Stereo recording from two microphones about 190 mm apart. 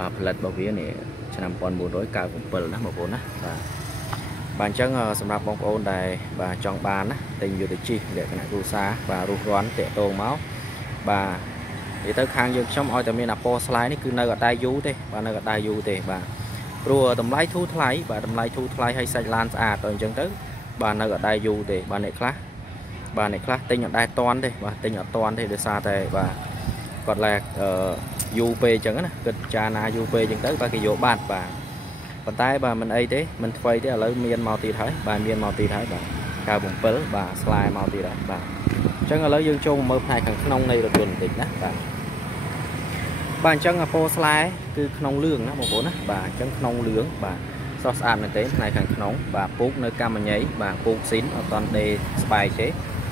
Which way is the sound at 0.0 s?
10° left (ahead or behind).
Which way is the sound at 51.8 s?
10° left (ahead or behind).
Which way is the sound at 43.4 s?
10° left (ahead or behind).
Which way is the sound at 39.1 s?
10° left (ahead or behind).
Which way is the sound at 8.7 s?
10° left (ahead or behind).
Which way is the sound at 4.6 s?
10° left (ahead or behind).